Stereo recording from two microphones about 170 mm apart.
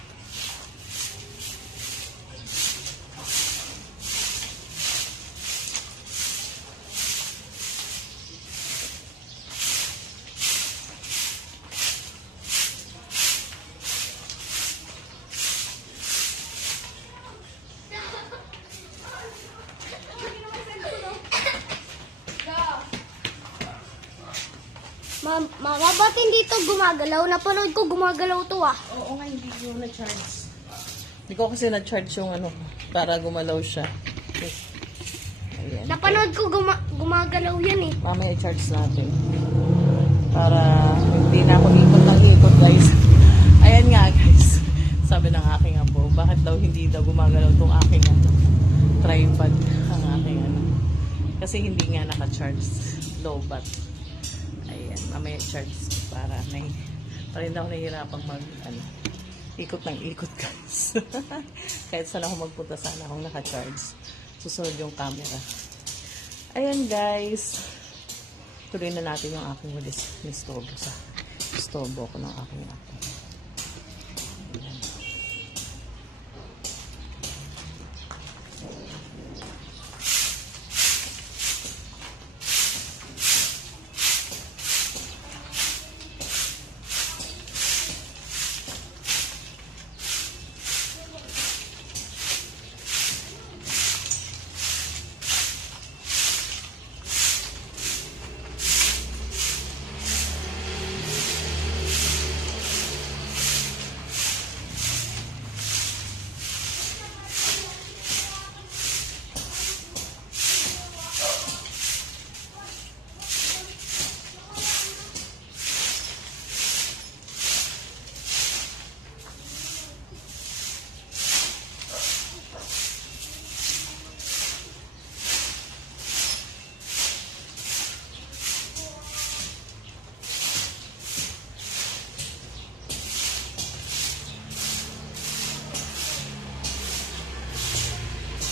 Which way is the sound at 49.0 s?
10° left (ahead or behind).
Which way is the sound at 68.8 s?
10° left (ahead or behind).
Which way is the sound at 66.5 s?
10° left (ahead or behind).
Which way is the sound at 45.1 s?
10° left (ahead or behind).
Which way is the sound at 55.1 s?
5° left (ahead or behind).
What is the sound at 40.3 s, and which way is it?
Speech, 15° left (ahead or behind).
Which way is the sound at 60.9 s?
15° left (ahead or behind).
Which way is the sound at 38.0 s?
20° left (ahead or behind).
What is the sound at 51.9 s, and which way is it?
Speech, 5° left (ahead or behind).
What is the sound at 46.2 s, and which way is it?
Speech, 5° left (ahead or behind).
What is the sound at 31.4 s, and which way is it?
Speech, 25° left (ahead or behind).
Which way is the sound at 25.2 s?
30° right (ahead or behind).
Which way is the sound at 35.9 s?
10° right (ahead or behind).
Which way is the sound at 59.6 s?
15° left (ahead or behind).